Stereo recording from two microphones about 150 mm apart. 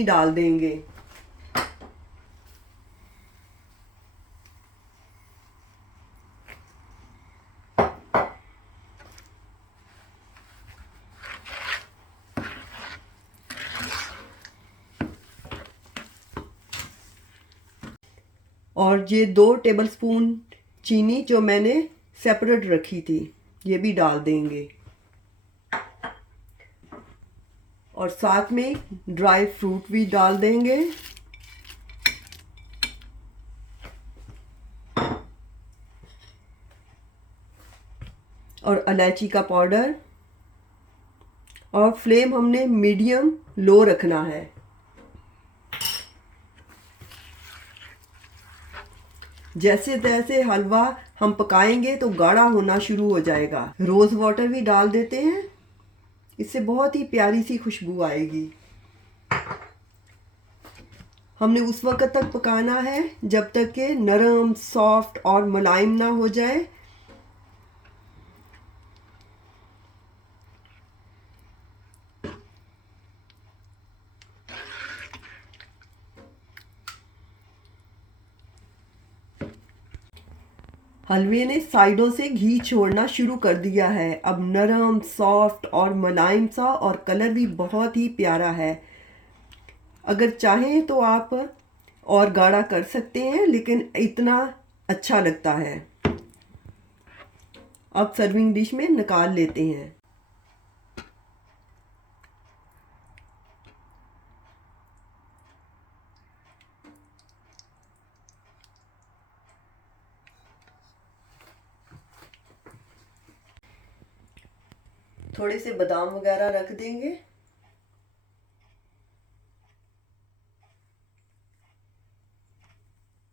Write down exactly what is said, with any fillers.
डाल देंगे। और ये दो टेबलस्पून चीनी जो मैंने सेपरेट रखी थी ये भी डाल देंगे, और साथ में ड्राई फ्रूट भी डाल देंगे। और इलायची का पाउडर, और फ्लेम हमने मीडियम लो रखना है। जैसे जैसे हलवा हम पकाएंगे तो गाढ़ा होना शुरू हो जाएगा। रोज़ वाटर भी डाल देते हैं, इससे बहुत ही प्यारी सी खुशबू आएगी। हमने उस वक्त तक पकाना है जब तक कि नरम, सॉफ्ट और मुलायम ना हो जाए। हलवे ने साइडों से घी छोड़ना शुरू कर दिया है। अब नरम, सॉफ्ट और मुलायम सा, और कलर भी बहुत ही प्यारा है। अगर चाहें तो आप और गाढ़ा कर सकते हैं, लेकिन इतना अच्छा लगता है। अब सर्विंग डिश में निकाल लेते हैं। थोड़े से बादाम वगैरह रख देंगे।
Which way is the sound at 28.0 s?
60° right (ahead or behind).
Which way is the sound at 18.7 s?
50° right (ahead or behind).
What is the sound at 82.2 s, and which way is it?
Speech, 60° right (ahead or behind).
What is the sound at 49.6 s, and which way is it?
Speech, 65° right (ahead or behind).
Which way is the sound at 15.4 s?
10° left (ahead or behind).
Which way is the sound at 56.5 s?
50° right (ahead or behind).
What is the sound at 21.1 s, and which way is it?
Speech, 55° right (ahead or behind).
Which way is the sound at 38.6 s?
55° right (ahead or behind).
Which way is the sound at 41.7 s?
55° right (ahead or behind).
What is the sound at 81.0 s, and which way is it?
A woman's voice, 65° right (ahead or behind).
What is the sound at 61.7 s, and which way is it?
Speech, 45° right (ahead or behind).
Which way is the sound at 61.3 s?
45° right (ahead or behind).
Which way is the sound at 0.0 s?
70° right (ahead or behind).